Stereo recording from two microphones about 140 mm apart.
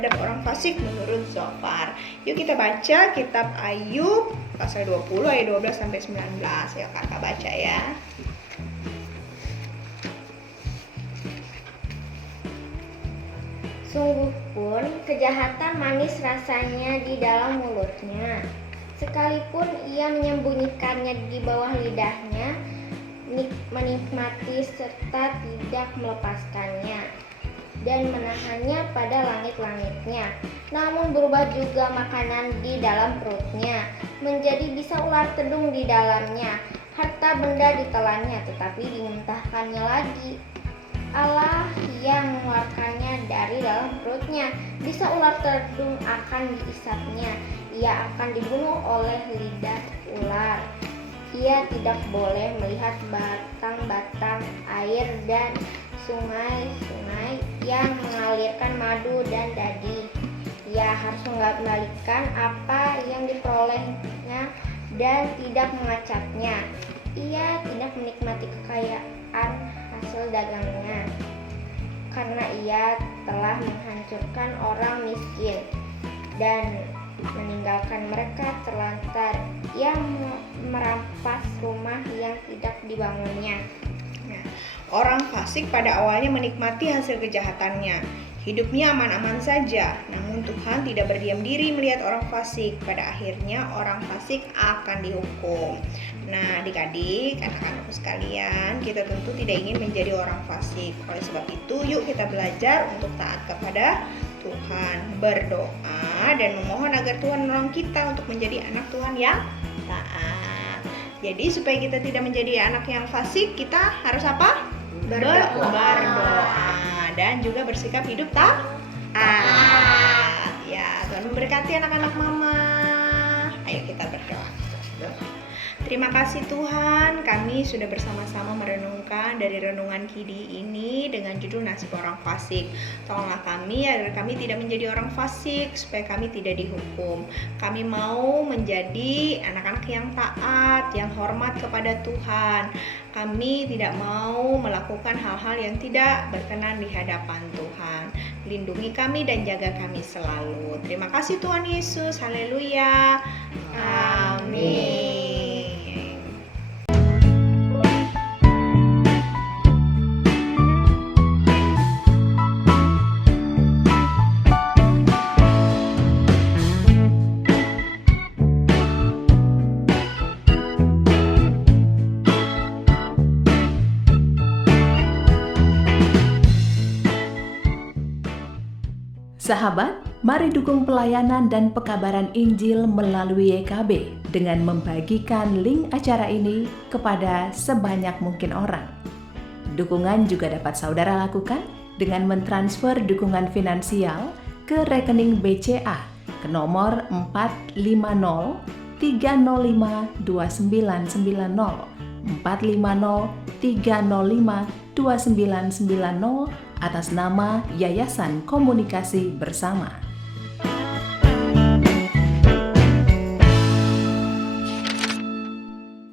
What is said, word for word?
Ada orang fasik menurut Zofar. Yuk kita baca kitab Ayub pasal dua puluh ayat dua belas sampai sembilan belas. Ya kakak baca ya. Sungguh pun kejahatan manis rasanya di dalam mulutnya. Sekalipun ia menyembunyikannya di bawah lidahnya, menikmati serta tidak melepaskannya dan menahannya pada langit-langitnya. Namun berubah juga makanan di dalam perutnya, menjadi bisa ular tedung di dalamnya. Harta benda ditelannya, tetapi dimuntahkannya lagi. Allah yang mengeluarkannya dari dalam perutnya, bisa ular tedung akan diisapnya. Ia akan dibunuh oleh lidah ular. Ia tidak boleh melihat batang-batang air dan sungai-sungai yang mengalirkan madu dan daging. Ia harus mengembalikan apa yang diperolehnya dan tidak mengacapnya. Ia tidak menikmati kekayaan hasil dagangnya, karena ia telah menghancurkan orang miskin dan meninggalkan mereka terlantar. Ia merampas rumah yang tidak dibangunnya. Nah, orang fasik pada awalnya menikmati hasil kejahatannya. Hidupnya aman-aman saja, namun Tuhan tidak berdiam diri melihat orang fasik. Pada akhirnya orang fasik akan dihukum. Nah, adik-adik, anak-anakku sekalian, kita tentu tidak ingin menjadi orang fasik. Oleh sebab itu, yuk kita belajar untuk taat kepada Tuhan, berdoa dan memohon agar Tuhan menolong kita untuk menjadi anak Tuhan yang taat. Jadi supaya kita tidak menjadi anak yang fasik, kita harus apa? Berdoa, berdoa dan juga bersikap hidup taat. Ya, Tuhan memberkati anak-anak mama. Ayo kita berdoa. Terima kasih Tuhan, kami sudah bersama-sama merenungkan dari renungan Kidi ini dengan judul nasib orang fasik. Tolonglah kami agar kami tidak menjadi orang fasik, supaya kami tidak dihukum. Kami mau menjadi anak-anak yang taat, yang hormat kepada Tuhan. Kami tidak mau melakukan hal-hal yang tidak berkenan di hadapan Tuhan. Lindungi kami dan jaga kami selalu. Terima kasih Tuhan Yesus. Haleluya. Amin. Sahabat, mari dukung pelayanan dan pekabaran Injil melalui Y K B dengan membagikan link acara ini kepada sebanyak mungkin orang. Dukungan juga dapat saudara lakukan dengan mentransfer dukungan finansial ke rekening B C A ke nomor empat lima nol tiga nol lima dua sembilan sembilan nol empat lima nol tiga nol lima dua sembilan sembilan nol atas nama Yayasan Komunikasi Bersama.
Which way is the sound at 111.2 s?
55° left (ahead or behind).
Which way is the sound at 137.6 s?
50° left (ahead or behind).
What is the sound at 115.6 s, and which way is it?
Speech, 45° left (ahead or behind).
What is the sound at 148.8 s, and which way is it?
A woman's voice, 50° left (ahead or behind).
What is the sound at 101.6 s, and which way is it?
A woman's voice, 55° left (ahead or behind).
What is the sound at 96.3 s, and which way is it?
A woman's voice, 55° left (ahead or behind).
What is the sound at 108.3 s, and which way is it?
A woman's voice, 55° left (ahead or behind).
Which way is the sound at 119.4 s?
45° left (ahead or behind).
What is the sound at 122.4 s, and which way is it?
Music, 55° left (ahead or behind).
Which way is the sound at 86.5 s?
55° left (ahead or behind).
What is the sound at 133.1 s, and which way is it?
A woman's voice, 55° left (ahead or behind).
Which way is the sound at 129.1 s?
55° left (ahead or behind).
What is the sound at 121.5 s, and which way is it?
Speech, 50° left (ahead or behind).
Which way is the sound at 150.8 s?
50° left (ahead or behind).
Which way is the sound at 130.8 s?
50° left (ahead or behind).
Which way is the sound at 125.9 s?
55° left (ahead or behind).